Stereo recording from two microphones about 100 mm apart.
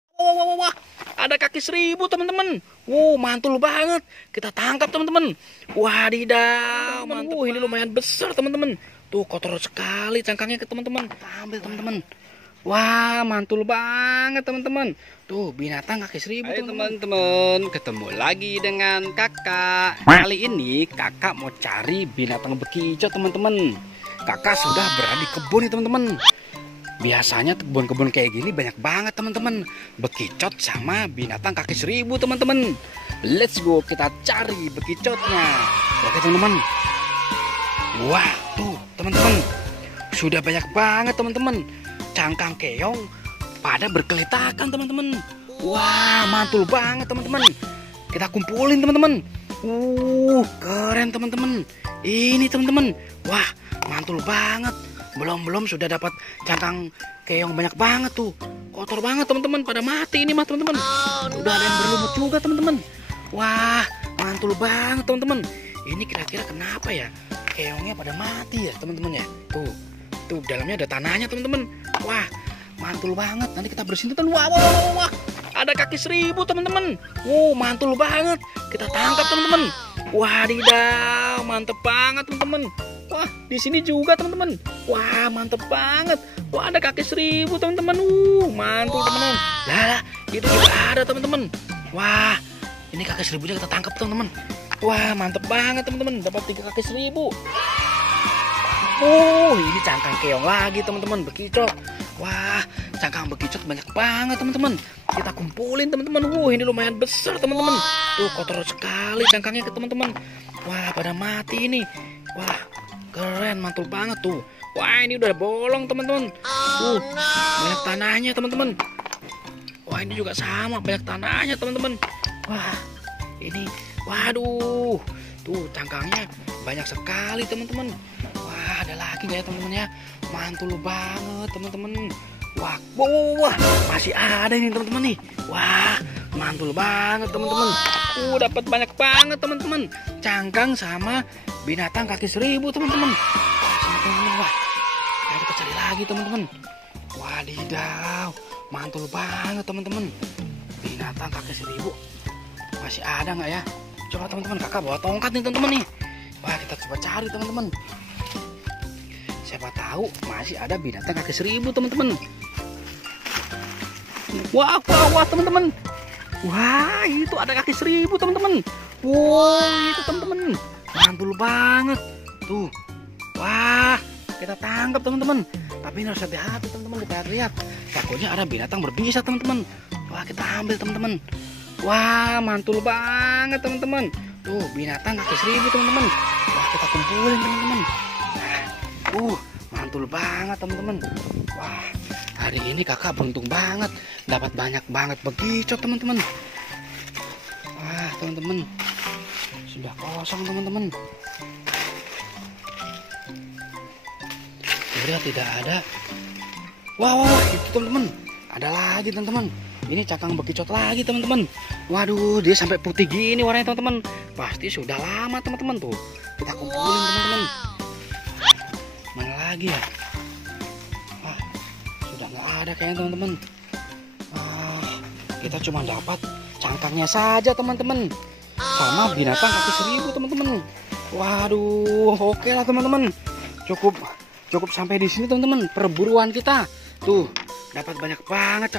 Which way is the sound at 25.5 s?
30° left (ahead or behind).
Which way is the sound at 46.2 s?
Centre (ahead or behind).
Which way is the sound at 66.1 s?
5° left (ahead or behind).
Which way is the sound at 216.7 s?
Centre (ahead or behind).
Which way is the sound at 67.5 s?
20° left (ahead or behind).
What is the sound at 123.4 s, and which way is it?
Speech, 15° left (ahead or behind).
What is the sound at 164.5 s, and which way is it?
Speech, 60° right (ahead or behind).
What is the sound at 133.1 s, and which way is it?
Speech, 25° left (ahead or behind).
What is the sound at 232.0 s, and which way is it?
Speech, 70° right (ahead or behind).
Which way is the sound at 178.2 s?
60° right (ahead or behind).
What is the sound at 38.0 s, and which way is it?
Speech, 10° right (ahead or behind).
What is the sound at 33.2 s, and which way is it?
Speech, 50° left (ahead or behind).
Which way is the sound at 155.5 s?
10° left (ahead or behind).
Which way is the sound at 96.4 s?
45° left (ahead or behind).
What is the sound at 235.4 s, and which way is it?
Speech, 60° right (ahead or behind).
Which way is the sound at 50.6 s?
20° left (ahead or behind).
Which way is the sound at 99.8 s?
15° left (ahead or behind).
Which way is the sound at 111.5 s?
15° left (ahead or behind).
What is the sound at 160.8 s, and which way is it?
Speech, 35° right (ahead or behind).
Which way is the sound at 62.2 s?
25° right (ahead or behind).